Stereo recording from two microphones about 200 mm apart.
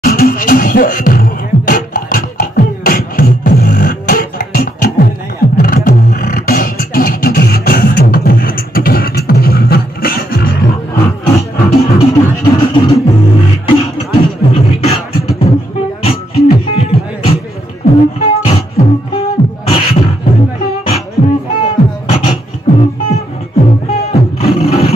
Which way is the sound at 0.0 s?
45° left (ahead or behind).